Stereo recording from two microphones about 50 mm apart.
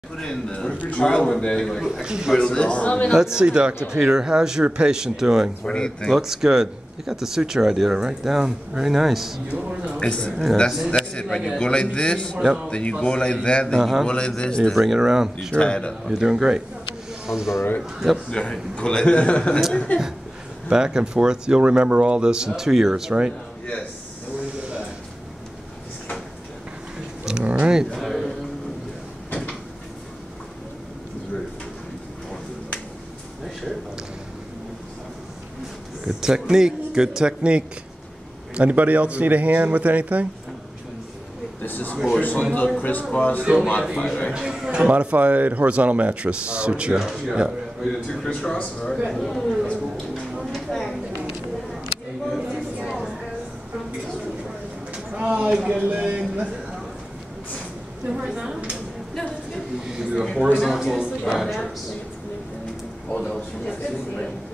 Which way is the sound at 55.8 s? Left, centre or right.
Right.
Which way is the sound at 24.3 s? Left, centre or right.
Right.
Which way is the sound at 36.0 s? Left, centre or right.
Centre.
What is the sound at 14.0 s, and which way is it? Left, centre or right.
A man's voice, left.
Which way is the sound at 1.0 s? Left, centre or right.
Centre.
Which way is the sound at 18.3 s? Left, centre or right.
Left.